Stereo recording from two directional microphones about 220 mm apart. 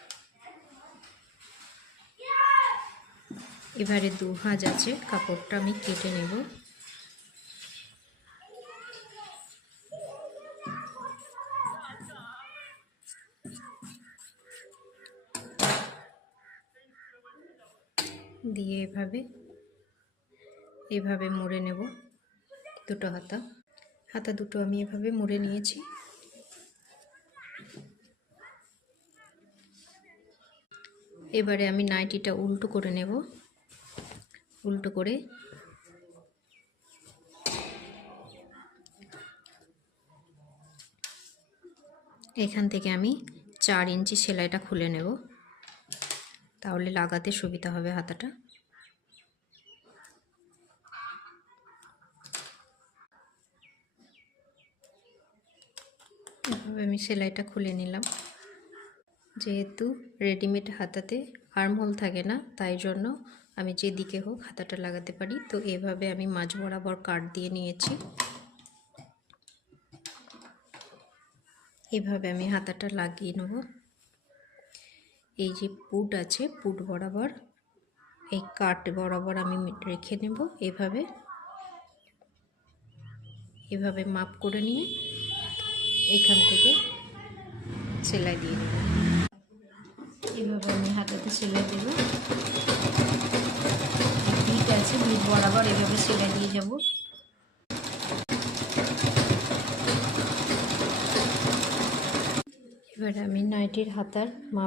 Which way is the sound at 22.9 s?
40° left (ahead or behind).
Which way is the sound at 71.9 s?
40° left (ahead or behind).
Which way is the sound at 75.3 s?
45° left (ahead or behind).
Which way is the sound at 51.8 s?
10° left (ahead or behind).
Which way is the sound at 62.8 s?
45° left (ahead or behind).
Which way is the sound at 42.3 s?
50° left (ahead or behind).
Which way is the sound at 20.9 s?
50° left (ahead or behind).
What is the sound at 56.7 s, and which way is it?
A woman's voice, 45° left (ahead or behind).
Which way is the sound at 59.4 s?
45° left (ahead or behind).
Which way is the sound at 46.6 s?
50° left (ahead or behind).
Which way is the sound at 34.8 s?
45° left (ahead or behind).